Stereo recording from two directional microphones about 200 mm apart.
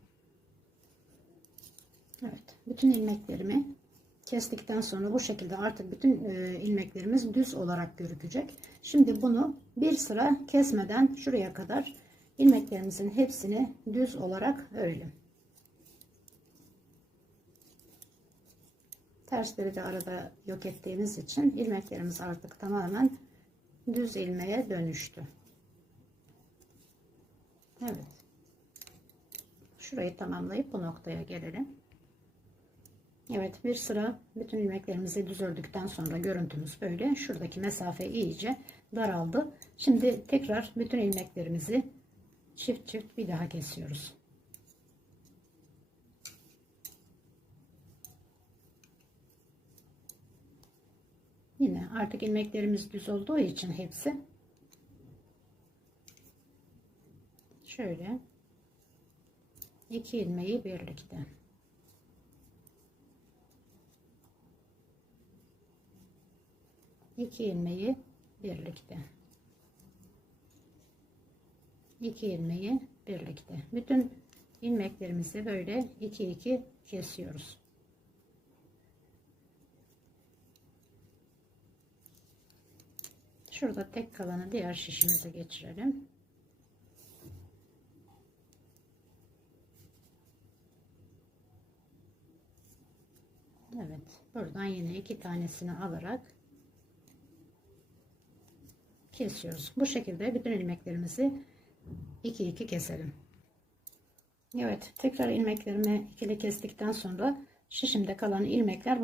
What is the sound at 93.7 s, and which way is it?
Speech, 5° right (ahead or behind).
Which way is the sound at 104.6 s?
10° right (ahead or behind).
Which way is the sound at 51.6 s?
10° right (ahead or behind).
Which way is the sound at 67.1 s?
10° right (ahead or behind).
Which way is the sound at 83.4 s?
5° right (ahead or behind).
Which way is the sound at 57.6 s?
10° right (ahead or behind).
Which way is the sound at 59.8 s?
10° right (ahead or behind).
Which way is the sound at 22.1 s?
15° right (ahead or behind).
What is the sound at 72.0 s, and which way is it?
A woman's voice, 5° right (ahead or behind).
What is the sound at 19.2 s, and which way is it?
Speech, 15° right (ahead or behind).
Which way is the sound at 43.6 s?
10° right (ahead or behind).